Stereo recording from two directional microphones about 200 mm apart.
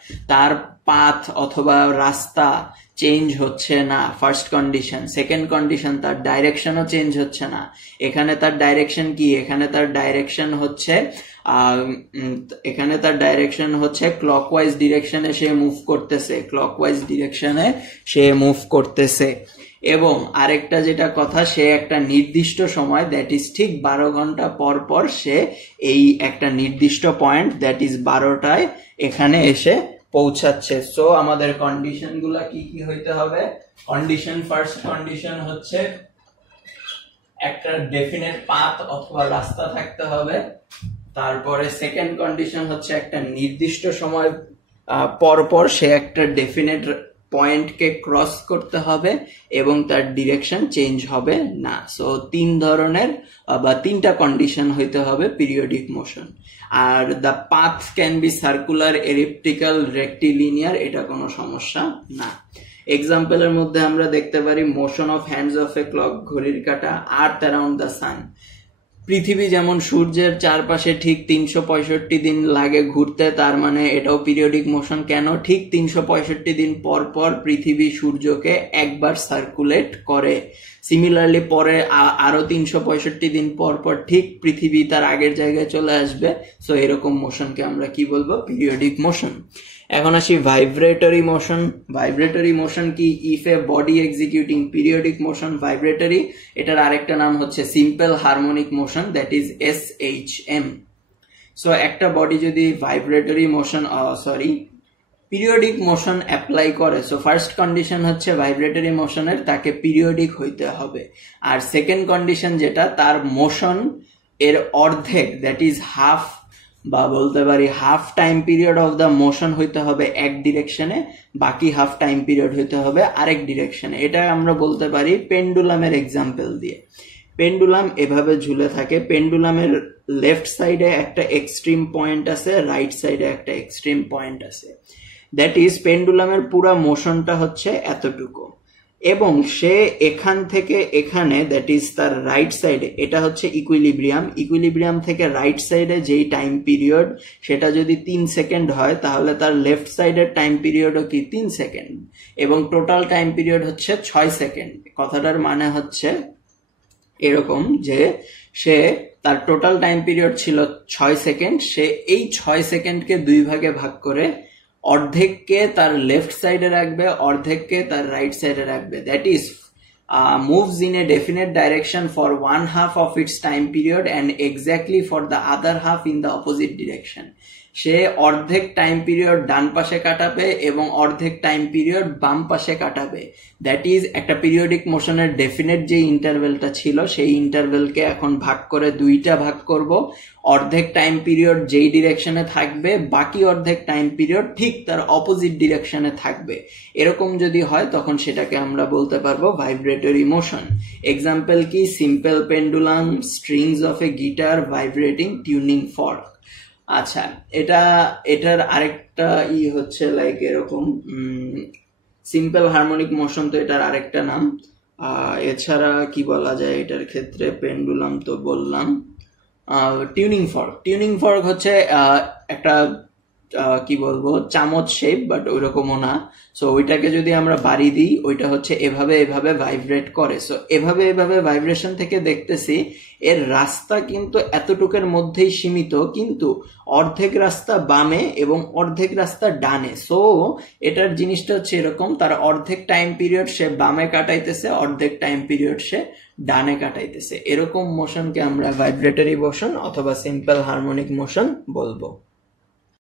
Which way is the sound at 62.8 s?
45° left (ahead or behind).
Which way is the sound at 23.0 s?
45° left (ahead or behind).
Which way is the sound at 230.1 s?
45° left (ahead or behind).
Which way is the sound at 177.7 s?
50° left (ahead or behind).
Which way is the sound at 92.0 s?
50° left (ahead or behind).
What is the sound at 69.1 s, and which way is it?
Speech, 45° left (ahead or behind).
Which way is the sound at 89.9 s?
30° left (ahead or behind).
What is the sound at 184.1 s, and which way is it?
Speech, 45° left (ahead or behind).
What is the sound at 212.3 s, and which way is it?
Speech, 45° left (ahead or behind).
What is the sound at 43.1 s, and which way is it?
Speech, 35° left (ahead or behind).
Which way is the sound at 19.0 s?
50° left (ahead or behind).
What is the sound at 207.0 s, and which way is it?
Speech, 45° left (ahead or behind).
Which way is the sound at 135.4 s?
40° left (ahead or behind).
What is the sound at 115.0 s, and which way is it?
Speech, 45° left (ahead or behind).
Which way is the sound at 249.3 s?
25° left (ahead or behind).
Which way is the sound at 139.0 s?
40° left (ahead or behind).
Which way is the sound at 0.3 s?
45° left (ahead or behind).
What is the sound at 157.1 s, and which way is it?
Speech, 40° left (ahead or behind).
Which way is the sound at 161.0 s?
45° left (ahead or behind).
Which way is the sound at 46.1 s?
45° left (ahead or behind).